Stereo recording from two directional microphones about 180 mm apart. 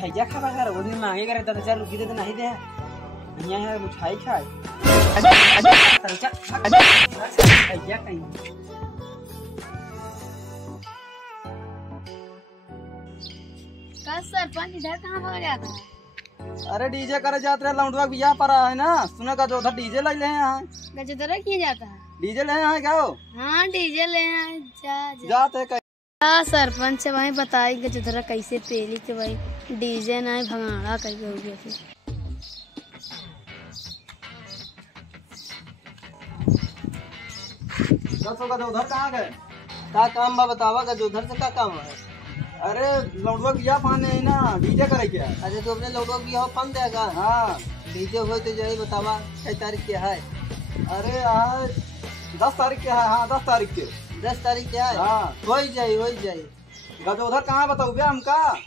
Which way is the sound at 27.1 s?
40° left (ahead or behind).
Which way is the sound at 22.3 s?
Centre (ahead or behind).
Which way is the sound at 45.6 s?
Centre (ahead or behind).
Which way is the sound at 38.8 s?
Centre (ahead or behind).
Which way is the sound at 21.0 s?
40° left (ahead or behind).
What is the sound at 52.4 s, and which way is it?
Speech, 20° left (ahead or behind).